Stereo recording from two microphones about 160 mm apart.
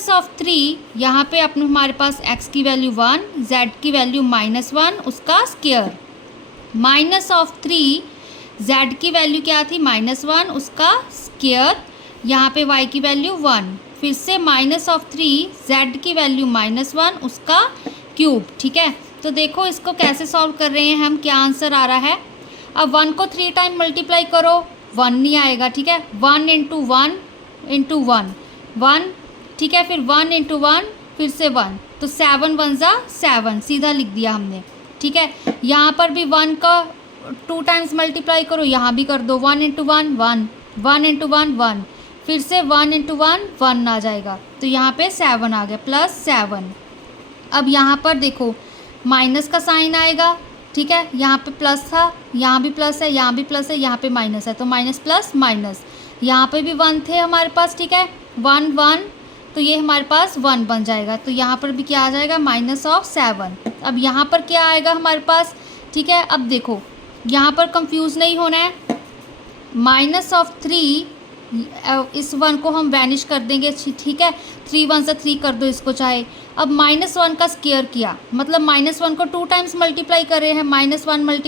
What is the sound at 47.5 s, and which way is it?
A woman's voice, 25° left (ahead or behind).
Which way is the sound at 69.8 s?
25° left (ahead or behind).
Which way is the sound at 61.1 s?
25° left (ahead or behind).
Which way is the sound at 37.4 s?
15° left (ahead or behind).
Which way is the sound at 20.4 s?
40° left (ahead or behind).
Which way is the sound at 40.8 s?
25° left (ahead or behind).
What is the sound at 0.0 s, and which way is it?
A woman's voice, 35° left (ahead or behind).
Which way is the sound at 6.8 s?
35° left (ahead or behind).